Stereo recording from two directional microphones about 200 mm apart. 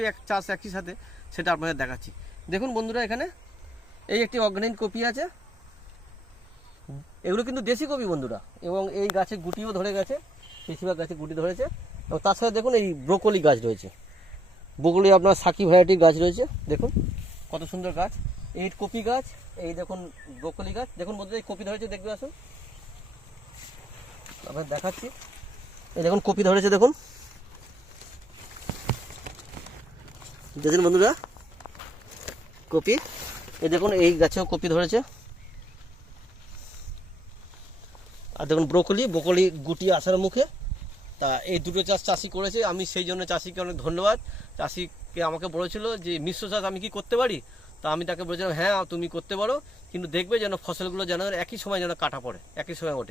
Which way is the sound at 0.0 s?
Centre (ahead or behind).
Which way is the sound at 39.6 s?
20° right (ahead or behind).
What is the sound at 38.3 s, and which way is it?
Speech, 5° right (ahead or behind).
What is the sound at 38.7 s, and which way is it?
Speech, 15° left (ahead or behind).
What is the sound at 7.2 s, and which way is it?
Speech, 10° right (ahead or behind).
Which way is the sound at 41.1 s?
40° right (ahead or behind).